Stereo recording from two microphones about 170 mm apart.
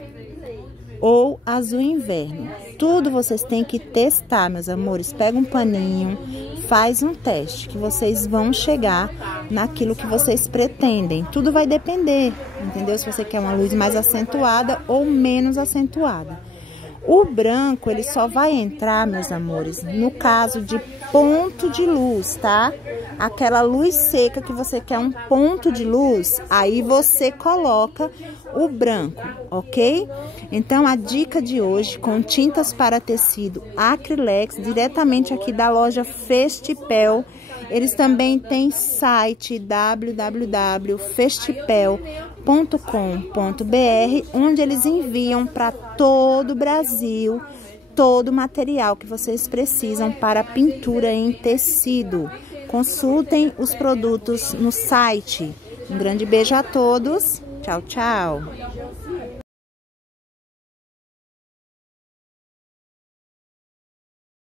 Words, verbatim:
ou azul inverno. Tudo vocês têm que testar, meus amores. Pega um paninho, faz um teste, que vocês vão chegar naquilo que vocês pretendem. Tudo vai depender, entendeu? Se você quer uma luz mais acentuada ou menos acentuada. O branco, ele só vai entrar, meus amores, no caso de ponto de luz, tá? Aquela luz seca que você quer um ponto de luz, aí você coloca o branco, ok? Então, a dica de hoje, com tintas para tecido Acrylex, diretamente aqui da loja Festipel. Eles também têm site w w w ponto festipel ponto com ponto b r, onde eles enviam para todo o Brasil todo o material que vocês precisam para pintura em tecido. Consultem os produtos no site. Um grande beijo a todos. Tchau, tchau.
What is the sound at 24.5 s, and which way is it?
A woman's voice, 15° left (ahead or behind).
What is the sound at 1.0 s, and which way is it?
A woman's voice, 30° left (ahead or behind).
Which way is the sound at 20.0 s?
35° left (ahead or behind).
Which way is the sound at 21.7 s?
40° left (ahead or behind).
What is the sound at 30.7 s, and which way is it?
A woman's voice, 45° left (ahead or behind).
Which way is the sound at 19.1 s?
10° left (ahead or behind).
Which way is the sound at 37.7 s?
25° left (ahead or behind).